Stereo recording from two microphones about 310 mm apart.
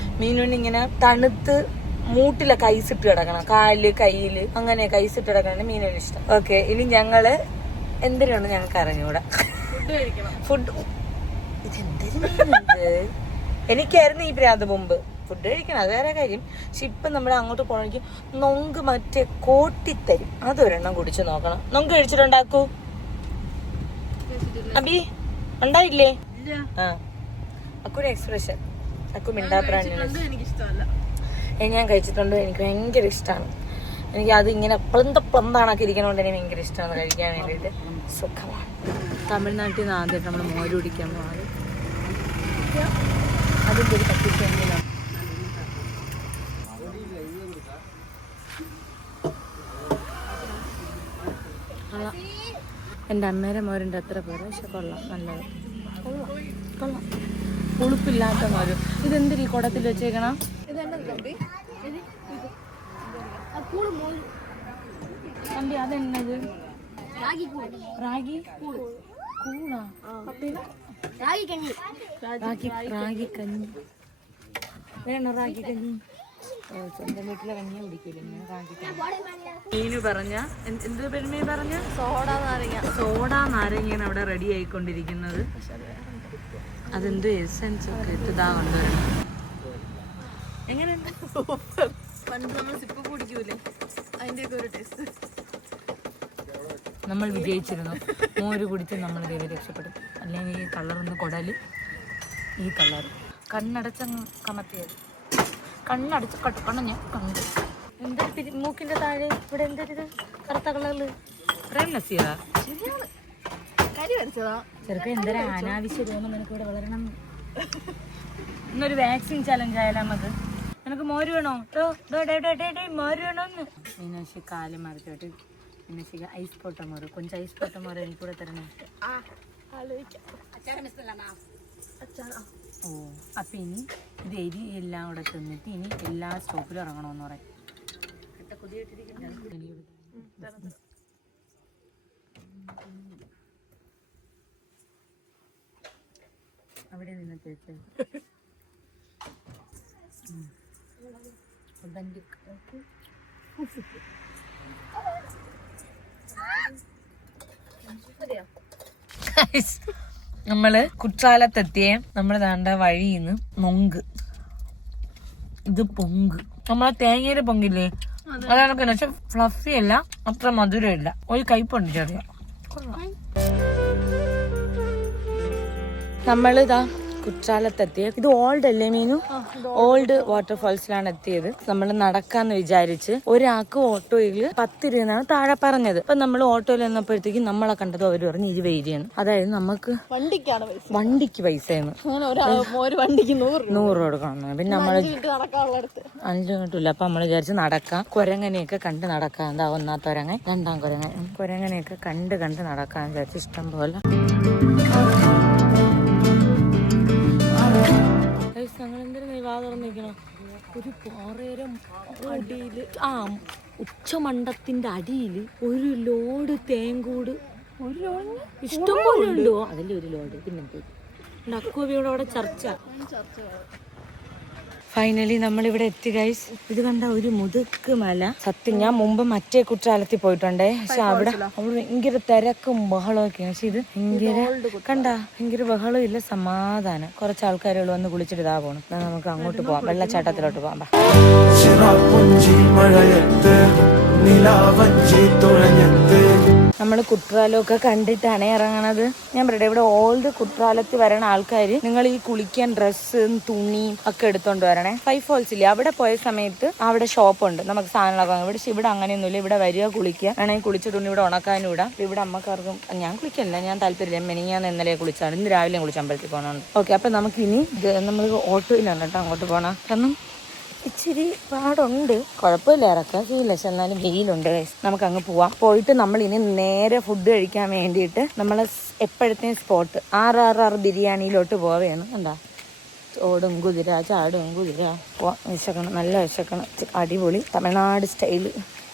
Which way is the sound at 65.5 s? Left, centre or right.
Centre.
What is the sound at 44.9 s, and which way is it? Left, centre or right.
Vehicle, left.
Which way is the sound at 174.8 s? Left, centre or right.
Centre.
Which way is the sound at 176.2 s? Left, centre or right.
Centre.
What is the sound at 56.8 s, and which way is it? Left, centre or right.
Speech, centre.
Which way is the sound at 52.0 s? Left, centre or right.
Centre.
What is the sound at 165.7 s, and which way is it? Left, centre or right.
Speech, centre.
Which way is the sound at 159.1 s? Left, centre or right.
Centre.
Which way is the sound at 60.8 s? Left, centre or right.
Centre.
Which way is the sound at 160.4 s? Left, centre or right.
Centre.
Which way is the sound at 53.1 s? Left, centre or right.
Centre.